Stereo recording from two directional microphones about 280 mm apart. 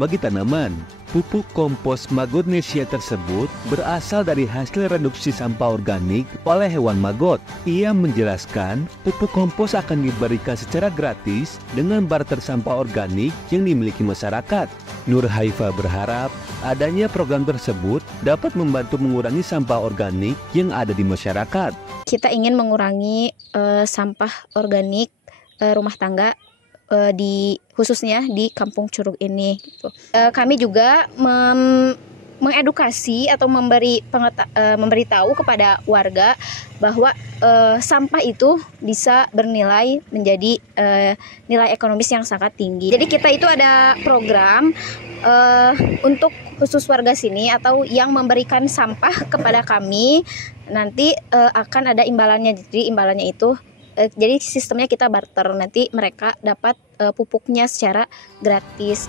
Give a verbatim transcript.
bagi tanaman. Pupuk kompos magnesia tersebut berasal dari hasil reduksi sampah organik oleh hewan magot. Ia menjelaskan pupuk kompos akan diberikan secara gratis dengan barter sampah organik yang dimiliki masyarakat. Nur Haifa berharap adanya program tersebut dapat membantu mengurangi sampah organik yang ada di masyarakat. Kita ingin mengurangi uh, sampah organik uh, rumah tangga di khususnya di Kampung Curug ini. Gitu. E, kami juga mem, mengedukasi atau memberi pengeta, e, memberitahu kepada warga bahwa e, sampah itu bisa bernilai menjadi e, nilai ekonomis yang sangat tinggi. Jadi kita itu ada program e, untuk khusus warga sini atau yang memberikan sampah kepada kami, nanti e, akan ada imbalannya. Jadi imbalannya itu jadi sistemnya kita barter, nanti mereka dapat uh, pupuknya secara gratis.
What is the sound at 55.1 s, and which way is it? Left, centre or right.
A woman's voice, left.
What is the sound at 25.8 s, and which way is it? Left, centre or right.
A woman's voice, left.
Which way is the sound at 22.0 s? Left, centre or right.
Left.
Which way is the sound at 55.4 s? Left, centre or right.
Left.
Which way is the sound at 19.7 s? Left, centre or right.
Centre.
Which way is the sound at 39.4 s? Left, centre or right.
Left.